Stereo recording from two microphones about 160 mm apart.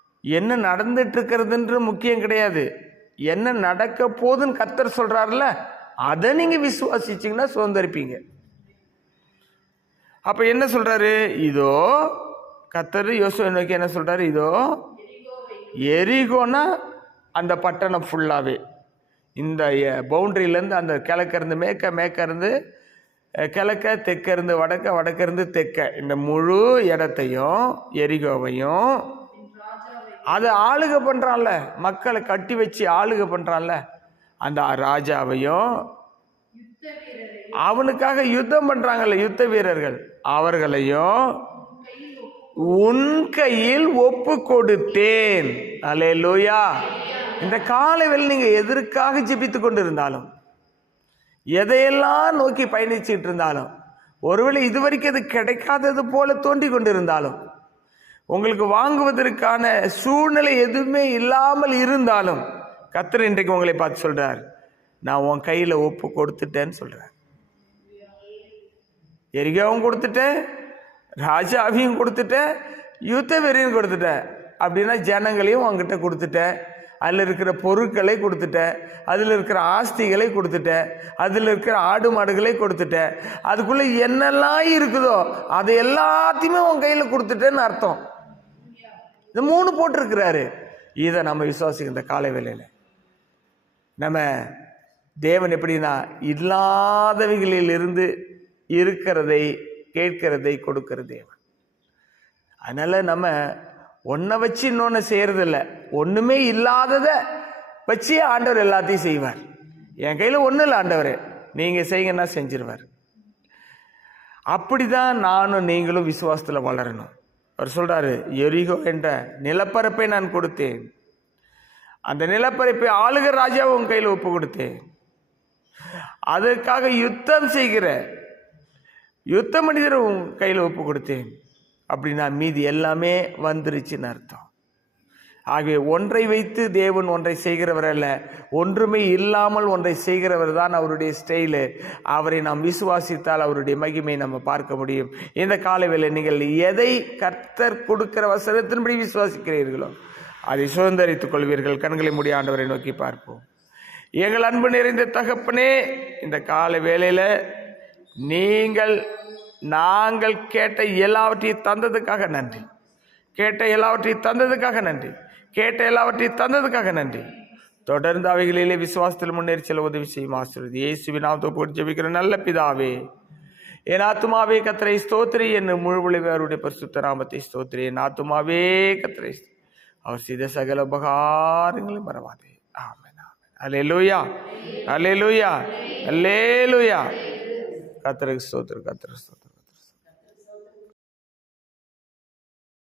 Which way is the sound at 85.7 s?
15° left (ahead or behind).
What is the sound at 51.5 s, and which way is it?
A man's voice, 15° left (ahead or behind).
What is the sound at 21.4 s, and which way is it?
A man's voice, 10° left (ahead or behind).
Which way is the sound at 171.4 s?
5° left (ahead or behind).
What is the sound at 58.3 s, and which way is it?
A man's voice, 15° left (ahead or behind).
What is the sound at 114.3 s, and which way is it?
A man's voice, 10° left (ahead or behind).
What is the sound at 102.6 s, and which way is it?
A man's voice, 15° left (ahead or behind).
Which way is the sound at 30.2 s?
10° left (ahead or behind).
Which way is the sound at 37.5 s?
10° left (ahead or behind).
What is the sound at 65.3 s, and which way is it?
A man's voice, 10° left (ahead or behind).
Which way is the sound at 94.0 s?
15° left (ahead or behind).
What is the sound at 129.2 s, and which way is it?
A man's voice, 15° left (ahead or behind).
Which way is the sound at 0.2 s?
10° left (ahead or behind).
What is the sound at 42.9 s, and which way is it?
A man's voice, 20° left (ahead or behind).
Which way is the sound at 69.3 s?
10° left (ahead or behind).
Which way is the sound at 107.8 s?
15° left (ahead or behind).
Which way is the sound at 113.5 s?
15° left (ahead or behind).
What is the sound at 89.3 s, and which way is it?
A man's voice, 20° left (ahead or behind).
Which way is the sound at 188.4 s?
90° left.